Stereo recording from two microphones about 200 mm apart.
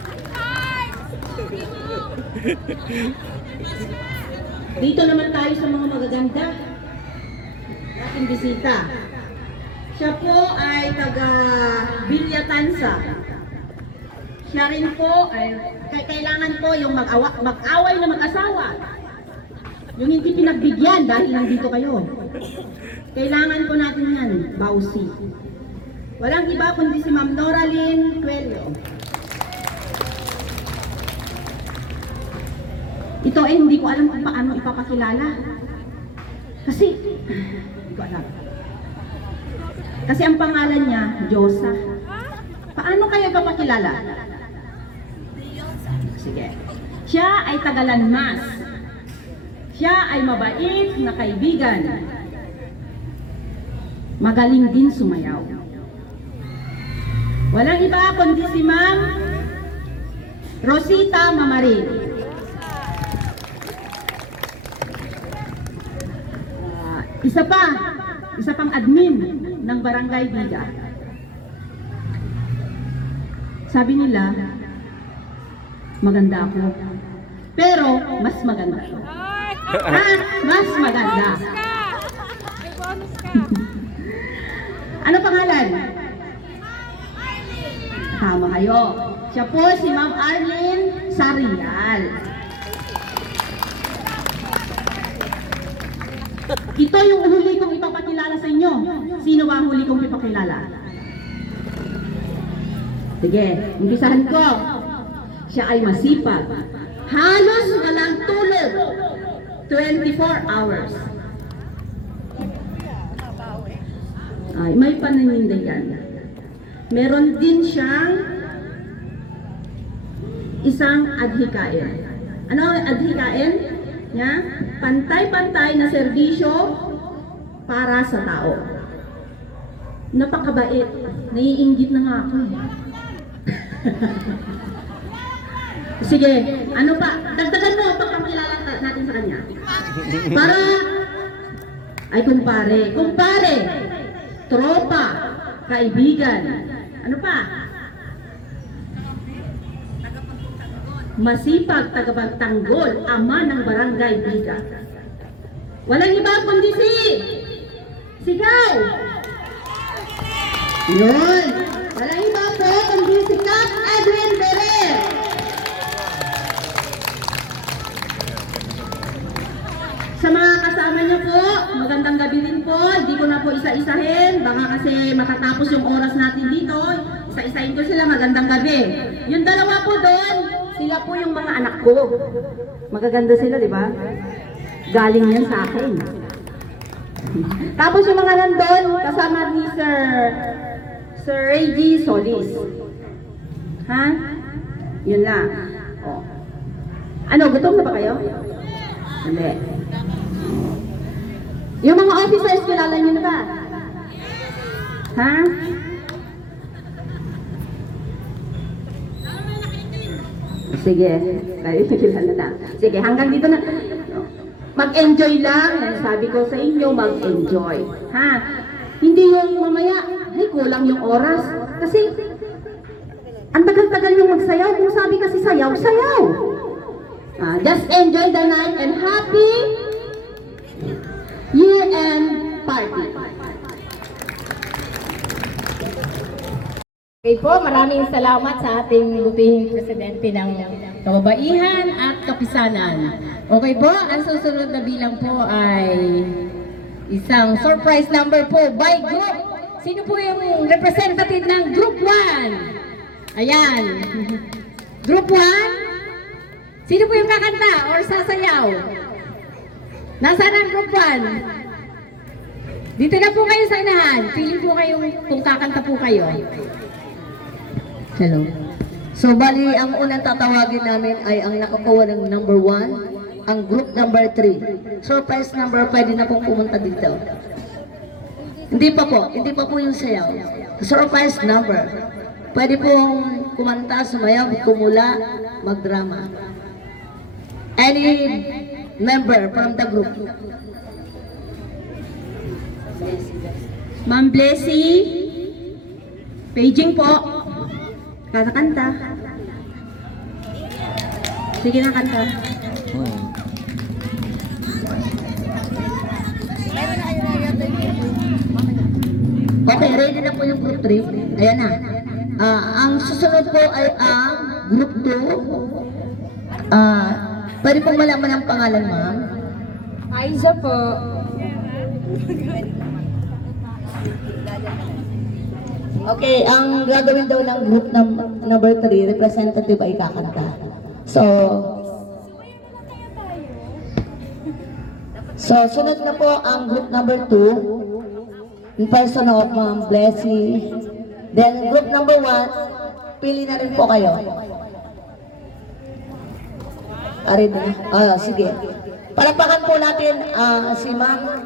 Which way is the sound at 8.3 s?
60° left (ahead or behind).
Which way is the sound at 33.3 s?
60° left (ahead or behind).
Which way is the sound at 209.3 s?
60° left (ahead or behind).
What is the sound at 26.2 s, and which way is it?
A woman's voice, 60° left (ahead or behind).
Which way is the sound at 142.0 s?
60° left (ahead or behind).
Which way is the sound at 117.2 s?
60° left (ahead or behind).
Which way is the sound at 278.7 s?
55° left (ahead or behind).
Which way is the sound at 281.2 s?
55° left (ahead or behind).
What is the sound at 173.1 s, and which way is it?
A woman's voice, 60° left (ahead or behind).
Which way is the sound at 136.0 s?
60° left (ahead or behind).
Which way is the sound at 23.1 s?
60° left (ahead or behind).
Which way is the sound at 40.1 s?
60° left (ahead or behind).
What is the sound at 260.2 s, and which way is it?
A man's voice, 50° left (ahead or behind).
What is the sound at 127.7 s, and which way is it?
A woman's voice, 60° left (ahead or behind).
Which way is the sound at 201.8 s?
15° right (ahead or behind).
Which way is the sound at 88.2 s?
55° left (ahead or behind).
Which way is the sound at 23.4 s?
60° left (ahead or behind).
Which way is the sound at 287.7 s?
55° left (ahead or behind).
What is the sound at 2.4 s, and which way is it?
Speech, 40° right (ahead or behind).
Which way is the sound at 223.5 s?
15° right (ahead or behind).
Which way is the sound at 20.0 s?
60° left (ahead or behind).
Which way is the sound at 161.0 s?
55° left (ahead or behind).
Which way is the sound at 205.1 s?
15° right (ahead or behind).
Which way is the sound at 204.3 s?
60° left (ahead or behind).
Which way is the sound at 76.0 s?
60° left (ahead or behind).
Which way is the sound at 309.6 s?
55° left (ahead or behind).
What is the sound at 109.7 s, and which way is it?
A woman's voice, 60° left (ahead or behind).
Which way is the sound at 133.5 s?
60° left (ahead or behind).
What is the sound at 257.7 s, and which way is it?
A woman's voice, 50° left (ahead or behind).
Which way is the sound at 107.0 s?
60° left (ahead or behind).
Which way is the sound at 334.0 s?
30° left (ahead or behind).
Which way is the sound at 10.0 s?
55° left (ahead or behind).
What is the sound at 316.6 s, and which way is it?
A man's voice, 55° left (ahead or behind).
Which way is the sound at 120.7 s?
60° left (ahead or behind).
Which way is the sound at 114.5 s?
60° left (ahead or behind).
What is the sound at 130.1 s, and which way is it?
A woman's voice, 60° left (ahead or behind).